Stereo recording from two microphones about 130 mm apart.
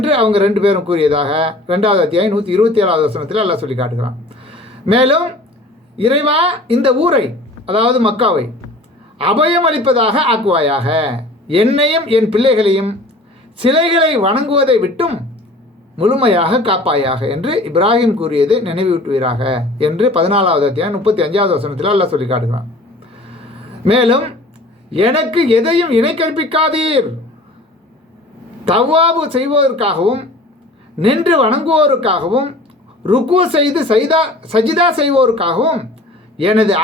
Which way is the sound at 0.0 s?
45° right (ahead or behind).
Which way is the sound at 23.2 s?
45° right (ahead or behind).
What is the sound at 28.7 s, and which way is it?
Speech, 45° right (ahead or behind).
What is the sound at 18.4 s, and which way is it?
Speech, 45° right (ahead or behind).